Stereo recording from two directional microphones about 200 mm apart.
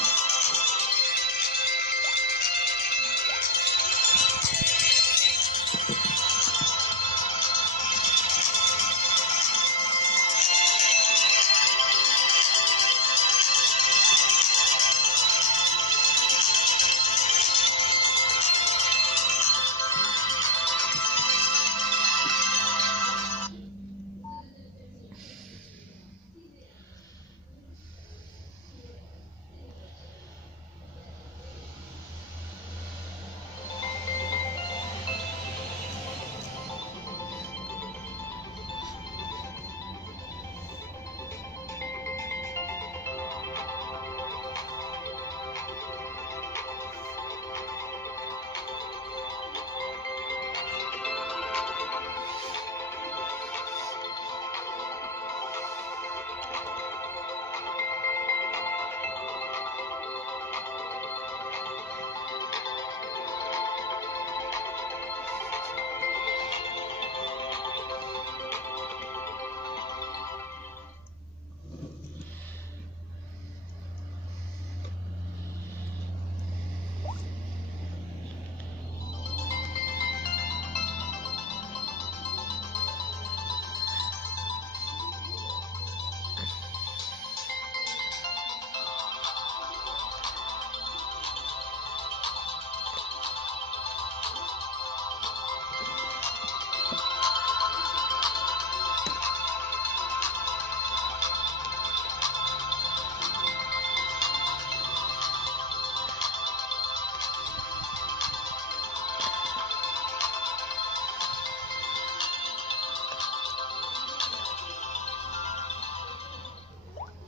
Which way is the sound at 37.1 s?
10° left (ahead or behind).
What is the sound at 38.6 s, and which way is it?
Music, 20° left (ahead or behind).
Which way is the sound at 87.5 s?
20° left (ahead or behind).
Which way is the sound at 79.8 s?
50° left (ahead or behind).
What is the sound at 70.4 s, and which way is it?
Music, 10° left (ahead or behind).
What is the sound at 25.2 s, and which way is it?
Music, centre (ahead or behind).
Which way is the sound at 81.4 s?
35° left (ahead or behind).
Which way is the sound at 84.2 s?
15° left (ahead or behind).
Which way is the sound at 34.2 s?
20° left (ahead or behind).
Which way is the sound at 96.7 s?
20° left (ahead or behind).